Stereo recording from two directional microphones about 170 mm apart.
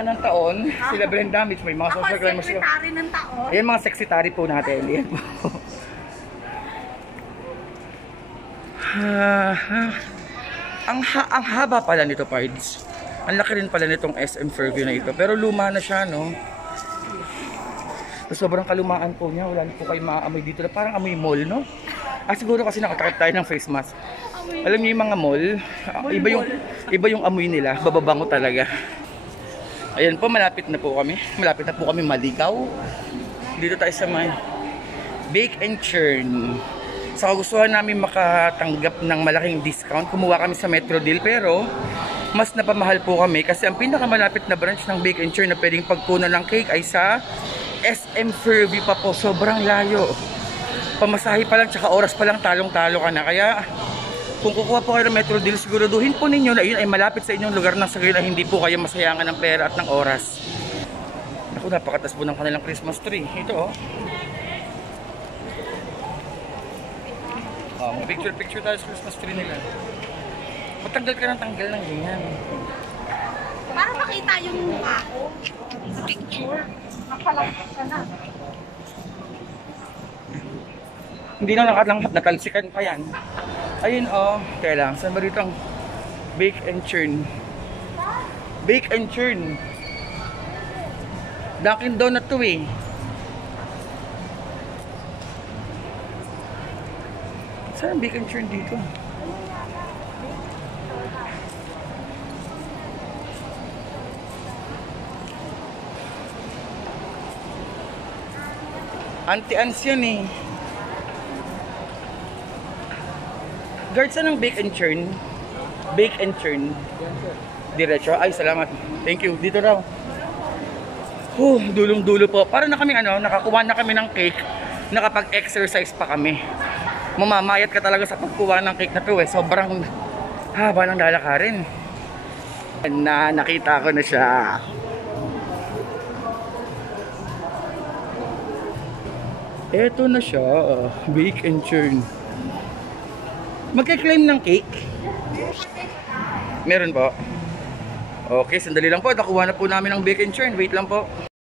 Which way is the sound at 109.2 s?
5° right (ahead or behind).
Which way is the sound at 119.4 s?
15° right (ahead or behind).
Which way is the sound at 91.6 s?
5° right (ahead or behind).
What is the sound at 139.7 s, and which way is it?
Speech, 55° right (ahead or behind).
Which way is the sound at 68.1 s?
Centre (ahead or behind).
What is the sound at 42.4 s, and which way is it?
Speech, 10° left (ahead or behind).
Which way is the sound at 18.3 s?
15° left (ahead or behind).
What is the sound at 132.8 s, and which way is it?
Speech, centre (ahead or behind).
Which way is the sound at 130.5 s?
5° left (ahead or behind).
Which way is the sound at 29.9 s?
10° left (ahead or behind).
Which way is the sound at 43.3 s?
10° left (ahead or behind).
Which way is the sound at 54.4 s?
15° left (ahead or behind).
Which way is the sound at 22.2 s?
5° left (ahead or behind).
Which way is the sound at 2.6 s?
15° right (ahead or behind).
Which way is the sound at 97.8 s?
10° right (ahead or behind).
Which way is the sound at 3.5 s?
15° left (ahead or behind).